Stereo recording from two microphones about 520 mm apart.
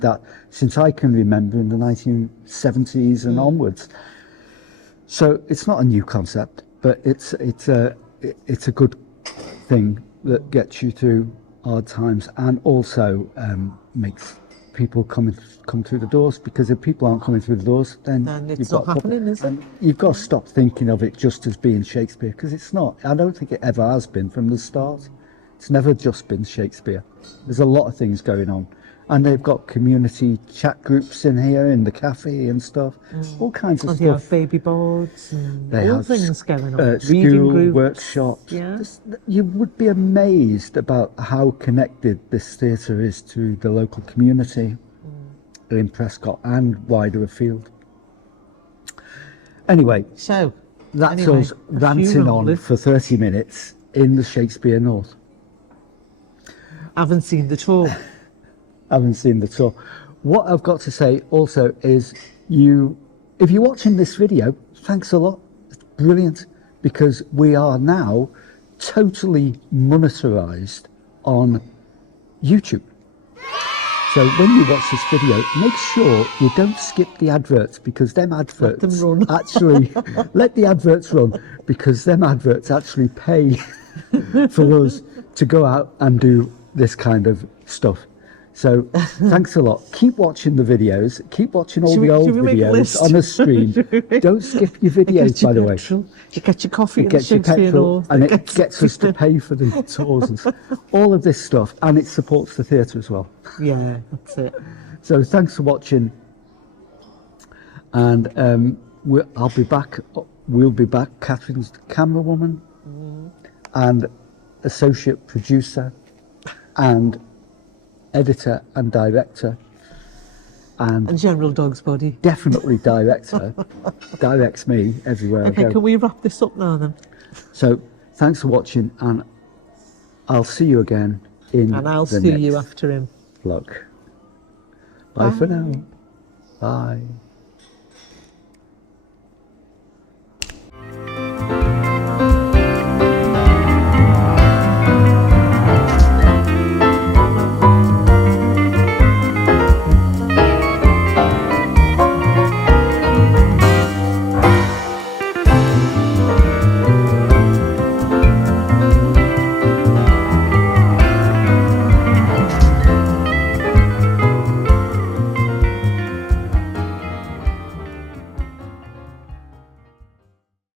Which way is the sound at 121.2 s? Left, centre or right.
Right.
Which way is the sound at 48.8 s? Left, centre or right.
Left.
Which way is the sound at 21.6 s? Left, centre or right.
Left.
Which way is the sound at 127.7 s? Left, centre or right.
Left.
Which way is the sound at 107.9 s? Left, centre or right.
Left.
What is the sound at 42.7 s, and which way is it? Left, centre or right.
Speech, left.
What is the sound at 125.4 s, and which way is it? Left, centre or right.
Speech, right.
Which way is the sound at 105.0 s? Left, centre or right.
Left.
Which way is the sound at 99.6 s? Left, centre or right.
Right.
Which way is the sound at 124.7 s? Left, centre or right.
Left.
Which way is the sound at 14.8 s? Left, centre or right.
Left.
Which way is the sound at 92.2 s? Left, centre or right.
Right.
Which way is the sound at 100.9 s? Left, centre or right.
Left.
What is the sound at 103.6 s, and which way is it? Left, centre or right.
Speech, right.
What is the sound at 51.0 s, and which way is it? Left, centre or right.
Speech, left.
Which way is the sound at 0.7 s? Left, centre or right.
Left.